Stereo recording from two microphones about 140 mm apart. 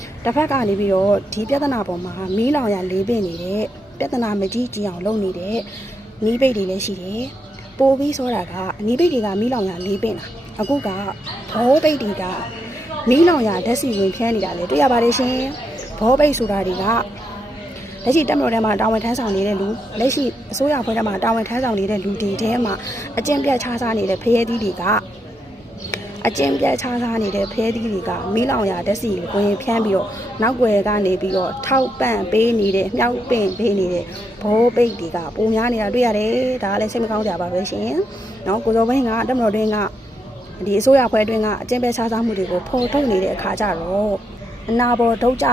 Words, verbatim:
တစ်ဖက်ကနေပြီးတော့ဒီပြဿနာပေါ်မှာမီးလောင်ရလေးပင်နေတဲ့ပြဿနာမကြီးကြီးအောင်လုပ်နေတဲ့နီးပိတ်တွေလည်းရှိတယ်ပိုပြီးဆိုတာကအနီးပိတ်တွေကမီးလောင်ရလေးပင်တာအခုကဘောပိတ်တွေကမီးလောင်ရဓာတ်ဆီဝင်ဖြန်းနေတာလေတွေ့ရပါတယ်ရှင်ဘောပိတ်ဆိုတာတွေကလက်ရှိတက်မတော်ထဲမှာတာဝန်ထမ်းဆောင်နေတဲ့လူလက်ရှိအစိုးရဖွဲ့ထဲမှာတာဝန်ထမ်းဆောင်နေတဲ့လူတွေထဲမှာအကျင့်ပြတ်ခြားစားနေတဲ့ဖရဲသီးတွေကအကျင့်ပြတ်ခြားစားနေတဲ့ဖရဲသီးတွေကမီးလောင်ရဓာတ်ဆီဝင်ဖြန်းပြီးတော့နောက်ွယ်ကနေပြီးတော့ထောက်ပံ့ပေးနေတဲ့မြောက်ပင့်ပေးနေတဲ့ဘောပိတ်တွေကပုံများနေတာတွေ့ရတယ်ဒါကလည်းစိတ်မကောင်းကြပါပဲရှင်နော်ကိုစောဘင်းကတက်မတော်တွင်ကဒီအစိုးရဖွဲ့အတွင်းကအကျင့်ပြတ်ခြားစားမှုတွေကိုဖော်ထုတ်နေတဲ့အခါကျတော့အနာပေါ်ဒုတ်ကြ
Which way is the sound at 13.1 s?
20° left (ahead or behind).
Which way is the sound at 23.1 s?
20° left (ahead or behind).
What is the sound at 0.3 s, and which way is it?
A woman's voice, 15° left (ahead or behind).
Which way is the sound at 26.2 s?
20° left (ahead or behind).